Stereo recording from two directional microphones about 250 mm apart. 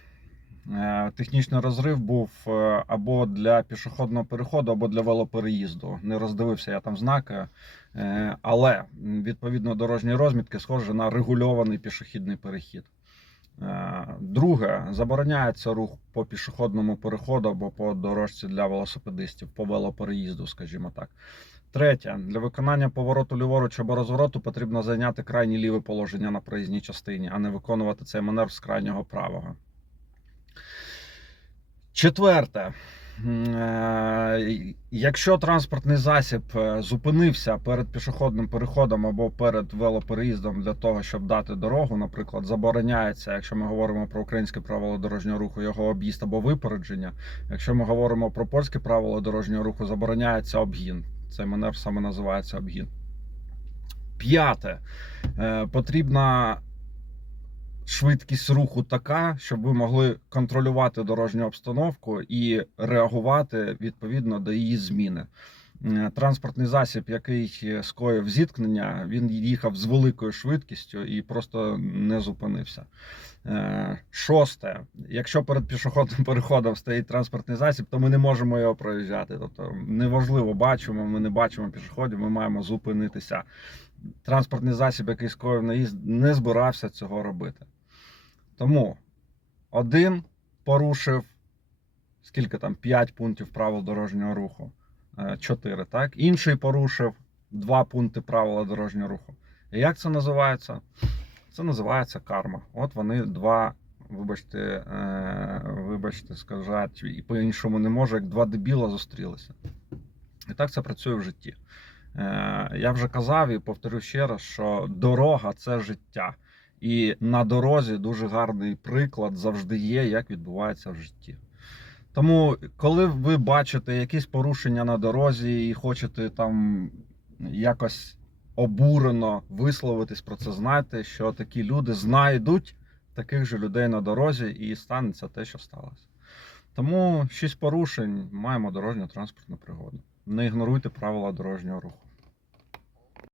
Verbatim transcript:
Технічний розрив був або для пішохідного переходу, або для велопереїзду. Не роздивився я там знаки, але відповідно дорожньої розмітки схоже на регульований пішохідний перехід. Друге, забороняється рух по пішохідному переходу або по дорожці для велосипедистів, по велопереїзду, скажімо так. Третє, для виконання повороту ліворуч або розвороту потрібно зайняти крайнє ліве положення на проїзній частині, а не виконувати цей маневр з крайнього правого. Четверте, якщо транспортний засіб зупинився перед пішохідним переходом або перед велопереїздом для того, щоб дати дорогу, наприклад, забороняється, якщо ми говоримо про українське правило дорожнього руху, його об'їзд або випередження. Якщо ми говоримо про польське правило дорожнього руху, забороняється обгін. Цей маневр саме називається обгін. П'яте, потрібна швидкість руху така, щоб ви могли контролювати дорожню обстановку і реагувати відповідно до її зміни. Транспортний засіб, який скоїв зіткнення, він їхав з великою швидкістю і просто не зупинився. Шосте. Якщо перед пішохідним переходом стоїть транспортний засіб, то ми не можемо його проїжджати. Тобто неважливо, бачимо, ми не бачимо пішоходів, ми маємо зупинитися. Транспортний засіб, який скоїв наїзд, не збирався цього робити. Тому один порушив, скільки там, п'ять пунктів правил дорожнього руху. чотири, так? Інший порушив два пункти правила дорожнього руху. І як це називається? Це називається карма. От вони два, вибачте, е, вибачте, сказати, і по-іншому не можу, як два дебіла зустрілися. І так це працює в житті. Е, я вже казав і повторю ще раз, що дорога – це життя. І на дорозі дуже гарний приклад завжди є, як відбувається в житті. Тому, коли ви бачите якісь порушення на дорозі і хочете там якось обурено висловитись про це, знайте, що такі люди знайдуть таких же людей на дорозі і станеться те, що сталося. Тому шість порушень, маємо дорожньо-транспортну пригоду. Не ігноруйте правила дорожнього руху.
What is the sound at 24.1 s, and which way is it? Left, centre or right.
Speech, right.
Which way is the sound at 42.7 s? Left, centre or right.
Right.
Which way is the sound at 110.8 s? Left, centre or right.
Centre.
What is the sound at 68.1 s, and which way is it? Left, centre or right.
Speech, right.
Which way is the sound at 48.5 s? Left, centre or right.
Right.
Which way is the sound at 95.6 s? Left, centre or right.
Right.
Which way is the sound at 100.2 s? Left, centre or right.
Right.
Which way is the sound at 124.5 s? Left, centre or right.
Right.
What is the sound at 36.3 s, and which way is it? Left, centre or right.
Mantra, centre.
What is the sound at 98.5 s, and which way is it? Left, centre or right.
Speech, right.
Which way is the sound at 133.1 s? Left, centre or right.
Right.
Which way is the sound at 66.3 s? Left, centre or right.
Right.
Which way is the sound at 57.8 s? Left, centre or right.
Right.